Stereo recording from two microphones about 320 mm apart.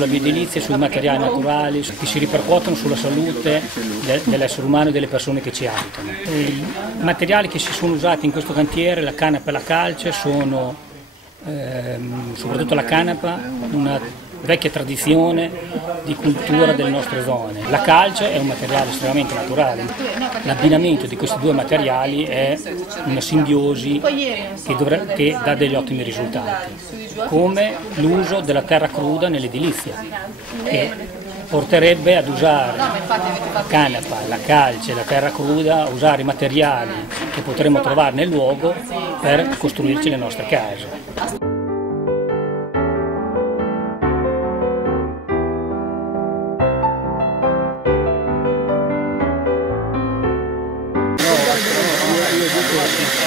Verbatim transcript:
La bioedilizia sui materiali naturali che si ripercuotono sulla salute dell'essere umano e delle persone che ci abitano. I materiali che si sono usati in questo cantiere, la canapa e la calce, sono ehm, soprattutto la canapa, una vecchia tradizione di cultura delle nostre zone. La calce è un materiale estremamente naturale. L'abbinamento di questi due materiali è una simbiosi che, dovrebbe, che dà degli ottimi risultati, come l'uso della terra cruda nell'edilizia, che porterebbe ad usare la canapa, la calce, la terra cruda, a usare i materiali che potremmo trovare nel luogo per costruirci le nostre case.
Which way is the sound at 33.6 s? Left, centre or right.
Centre.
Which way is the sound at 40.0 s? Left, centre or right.
Centre.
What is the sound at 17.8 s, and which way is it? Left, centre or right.
Speech, centre.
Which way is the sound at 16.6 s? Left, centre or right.
Centre.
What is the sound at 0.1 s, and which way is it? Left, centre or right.
Speech, centre.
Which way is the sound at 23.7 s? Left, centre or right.
Centre.